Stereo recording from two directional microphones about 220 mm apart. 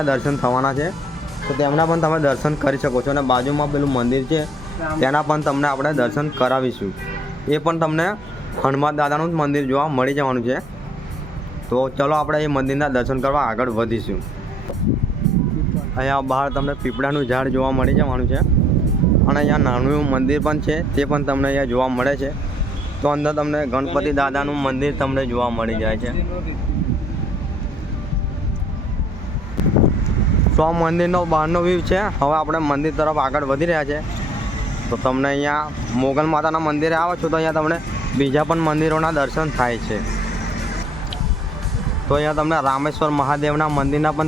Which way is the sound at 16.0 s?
Centre (ahead or behind).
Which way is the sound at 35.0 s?
5° right (ahead or behind).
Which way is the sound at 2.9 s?
15° left (ahead or behind).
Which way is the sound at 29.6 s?
Centre (ahead or behind).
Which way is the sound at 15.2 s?
Centre (ahead or behind).